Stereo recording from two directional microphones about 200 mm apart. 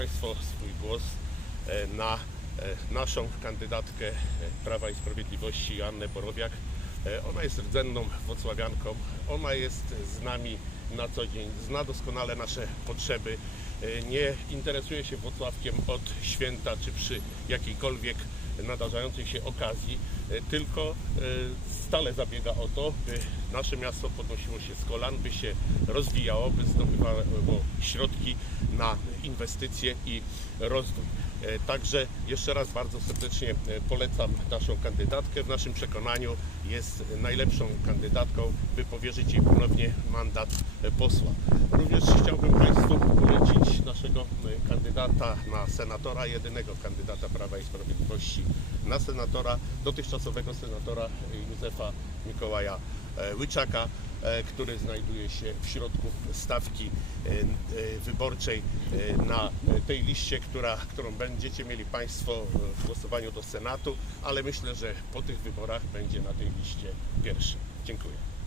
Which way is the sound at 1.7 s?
10° left (ahead or behind).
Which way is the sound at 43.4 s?
10° left (ahead or behind).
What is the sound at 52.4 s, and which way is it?
Speech, 15° left (ahead or behind).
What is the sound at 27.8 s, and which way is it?
Speech, 10° left (ahead or behind).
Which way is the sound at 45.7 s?
15° left (ahead or behind).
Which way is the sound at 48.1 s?
15° left (ahead or behind).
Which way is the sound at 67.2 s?
10° left (ahead or behind).